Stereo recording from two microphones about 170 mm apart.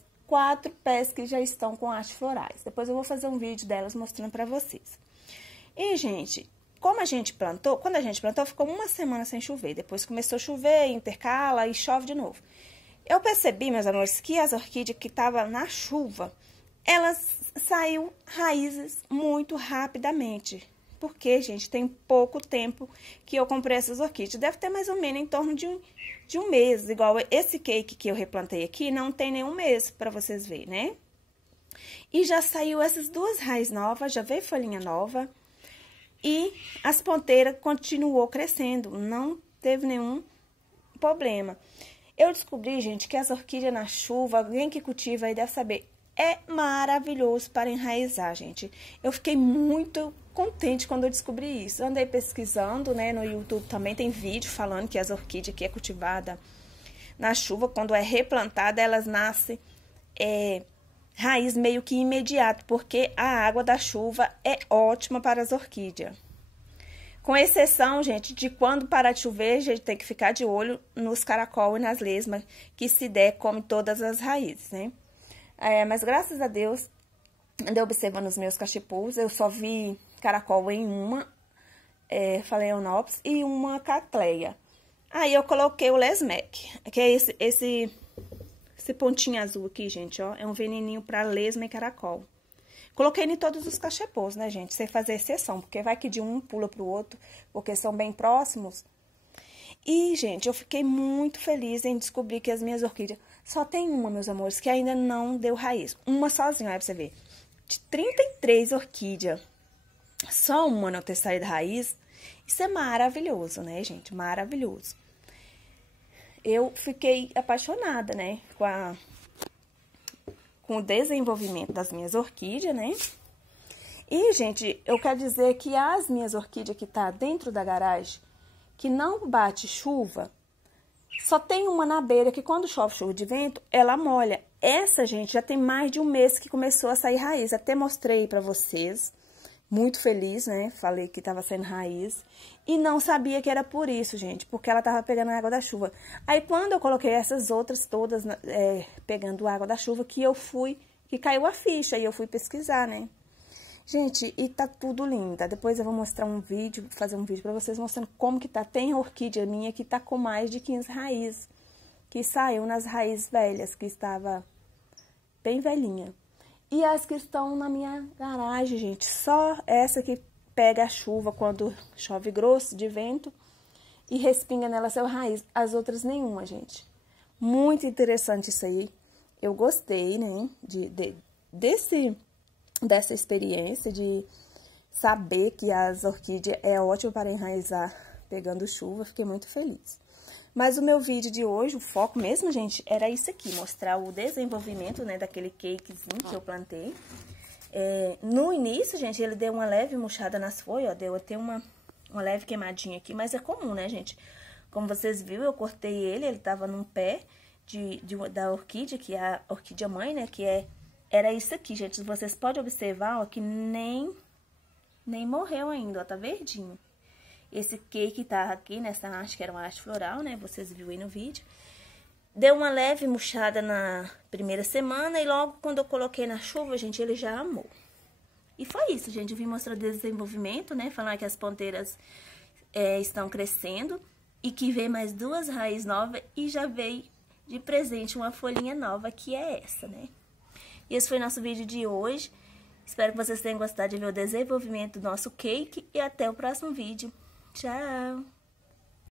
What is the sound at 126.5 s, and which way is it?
Speech, 25° right (ahead or behind).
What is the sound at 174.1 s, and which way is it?
A woman's voice, centre (ahead or behind).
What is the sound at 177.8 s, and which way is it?
A woman's voice, 15° left (ahead or behind).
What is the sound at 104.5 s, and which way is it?
Speech, centre (ahead or behind).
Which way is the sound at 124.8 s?
Centre (ahead or behind).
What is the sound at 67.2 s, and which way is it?
A woman's voice, 5° right (ahead or behind).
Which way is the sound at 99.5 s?
Centre (ahead or behind).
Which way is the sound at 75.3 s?
10° right (ahead or behind).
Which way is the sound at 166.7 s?
Centre (ahead or behind).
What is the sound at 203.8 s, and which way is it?
A woman's voice, 5° right (ahead or behind).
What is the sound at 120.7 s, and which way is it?
A woman's voice, 5° left (ahead or behind).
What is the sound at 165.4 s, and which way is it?
A woman's voice, 10° left (ahead or behind).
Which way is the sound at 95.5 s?
10° right (ahead or behind).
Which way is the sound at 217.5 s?
5° left (ahead or behind).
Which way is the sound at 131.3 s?
Centre (ahead or behind).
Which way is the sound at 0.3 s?
5° right (ahead or behind).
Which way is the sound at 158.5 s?
5° left (ahead or behind).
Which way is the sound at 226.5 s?
Centre (ahead or behind).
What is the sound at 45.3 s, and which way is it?
A woman's voice, 5° right (ahead or behind).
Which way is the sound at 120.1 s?
10° left (ahead or behind).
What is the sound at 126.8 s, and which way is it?
A woman's voice, centre (ahead or behind).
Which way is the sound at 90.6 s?
5° left (ahead or behind).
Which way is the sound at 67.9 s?
5° right (ahead or behind).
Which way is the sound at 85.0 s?
5° left (ahead or behind).